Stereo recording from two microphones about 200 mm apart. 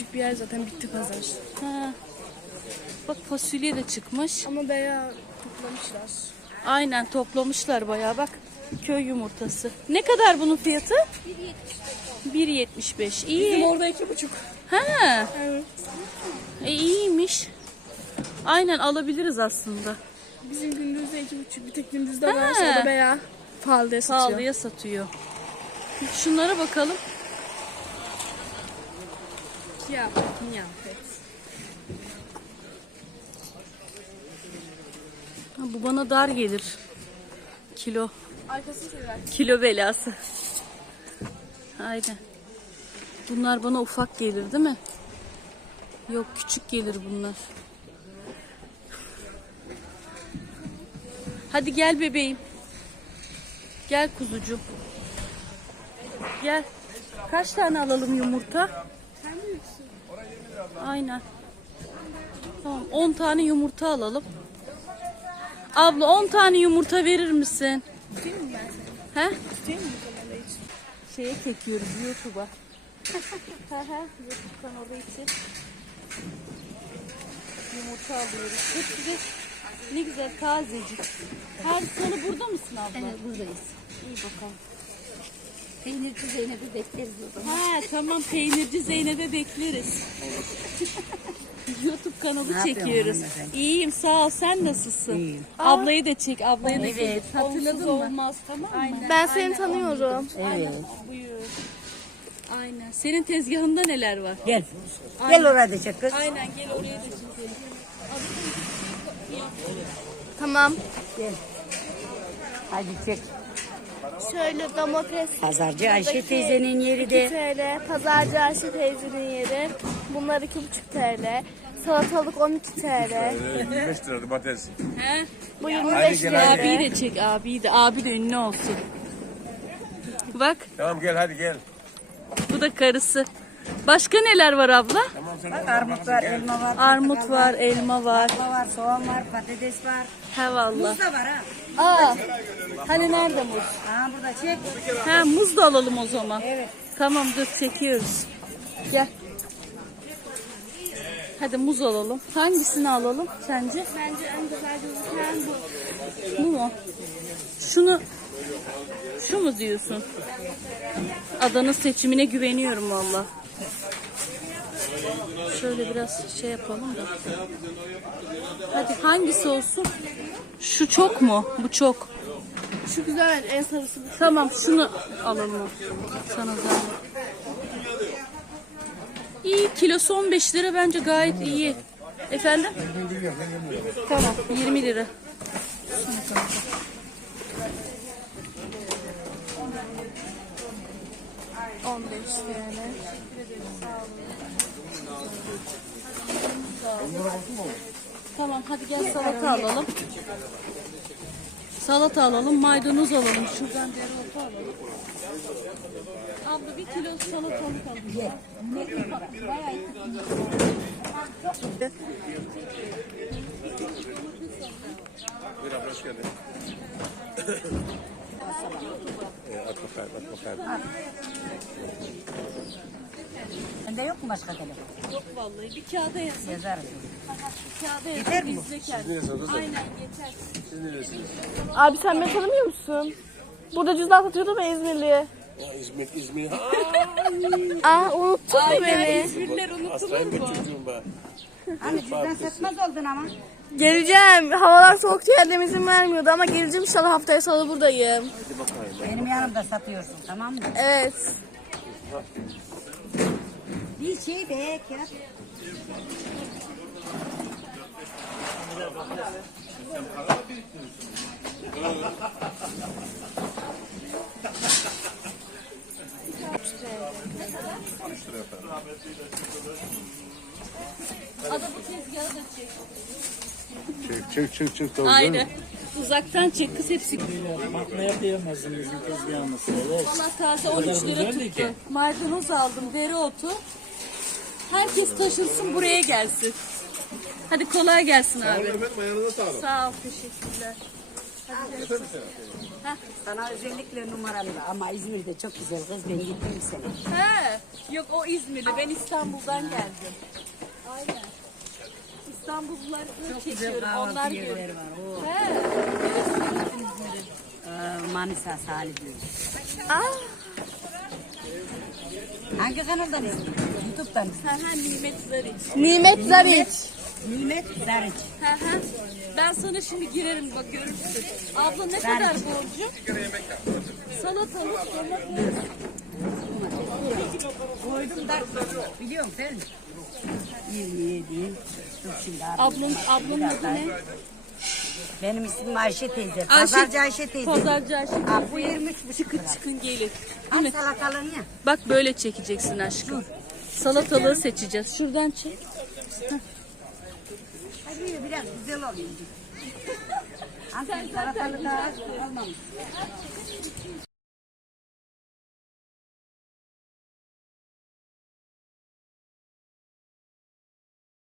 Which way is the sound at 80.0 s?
25° left (ahead or behind).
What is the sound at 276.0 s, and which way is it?
A woman's voice, 40° right (ahead or behind).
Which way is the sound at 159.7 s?
10° right (ahead or behind).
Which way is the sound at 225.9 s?
40° right (ahead or behind).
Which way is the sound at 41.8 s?
5° right (ahead or behind).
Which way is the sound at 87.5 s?
35° left (ahead or behind).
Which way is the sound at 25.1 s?
35° left (ahead or behind).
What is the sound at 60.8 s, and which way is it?
A woman's voice, 5° right (ahead or behind).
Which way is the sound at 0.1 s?
50° left (ahead or behind).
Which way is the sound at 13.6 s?
50° left (ahead or behind).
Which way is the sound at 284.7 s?
25° left (ahead or behind).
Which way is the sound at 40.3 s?
25° right (ahead or behind).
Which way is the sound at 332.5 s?
40° right (ahead or behind).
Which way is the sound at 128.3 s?
10° right (ahead or behind).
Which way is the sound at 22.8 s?
55° left (ahead or behind).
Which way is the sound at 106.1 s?
50° left (ahead or behind).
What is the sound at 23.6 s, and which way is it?
A woman's voice, 50° left (ahead or behind).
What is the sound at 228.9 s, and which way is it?
Speech, 20° right (ahead or behind).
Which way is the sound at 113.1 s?
15° right (ahead or behind).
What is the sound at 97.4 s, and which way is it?
A man's voice, 55° left (ahead or behind).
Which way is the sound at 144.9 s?
5° right (ahead or behind).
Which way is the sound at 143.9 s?
55° left (ahead or behind).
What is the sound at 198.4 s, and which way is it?
Speech, 30° left (ahead or behind).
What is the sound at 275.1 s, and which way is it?
Speech, 60° right (ahead or behind).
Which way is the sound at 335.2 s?
Centre (ahead or behind).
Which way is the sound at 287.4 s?
55° right (ahead or behind).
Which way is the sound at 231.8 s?
5° right (ahead or behind).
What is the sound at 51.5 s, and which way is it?
Speech, centre (ahead or behind).